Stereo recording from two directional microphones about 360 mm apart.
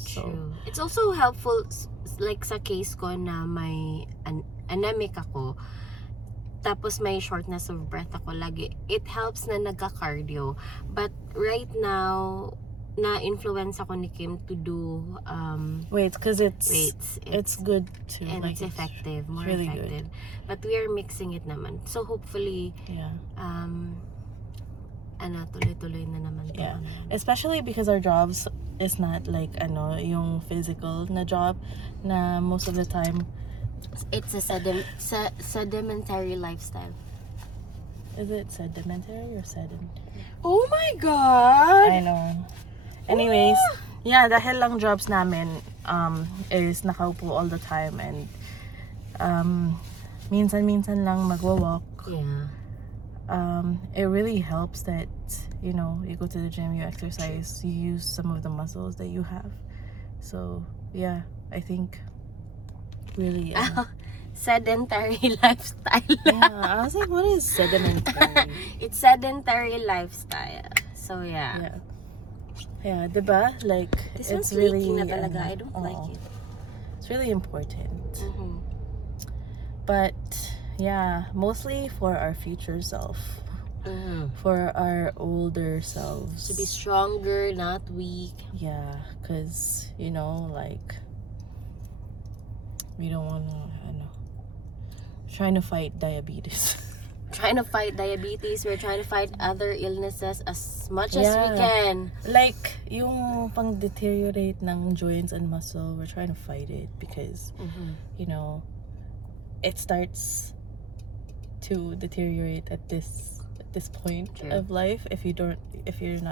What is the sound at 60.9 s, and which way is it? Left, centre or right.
Speech, centre.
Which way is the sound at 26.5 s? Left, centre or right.
Centre.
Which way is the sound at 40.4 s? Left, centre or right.
Centre.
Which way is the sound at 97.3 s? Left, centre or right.
Centre.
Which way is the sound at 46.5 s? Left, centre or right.
Centre.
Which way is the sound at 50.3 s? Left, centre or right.
Centre.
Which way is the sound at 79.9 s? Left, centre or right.
Centre.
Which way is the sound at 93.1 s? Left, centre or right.
Centre.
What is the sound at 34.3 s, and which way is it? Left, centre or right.
A woman's voice, centre.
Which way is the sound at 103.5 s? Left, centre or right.
Centre.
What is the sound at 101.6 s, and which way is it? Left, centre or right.
A woman's voice, centre.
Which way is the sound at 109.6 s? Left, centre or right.
Centre.